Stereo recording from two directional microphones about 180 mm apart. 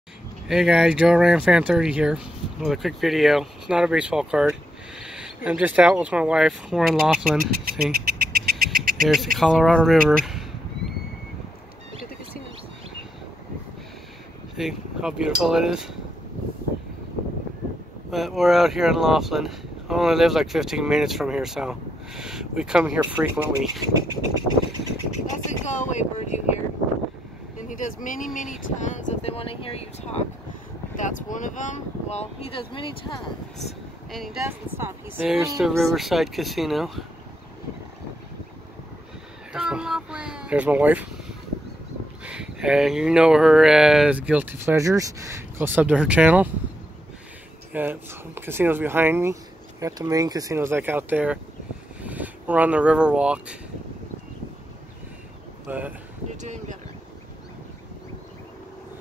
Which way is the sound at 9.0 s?
Centre (ahead or behind).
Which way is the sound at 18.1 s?
Centre (ahead or behind).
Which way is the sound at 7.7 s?
55° right (ahead or behind).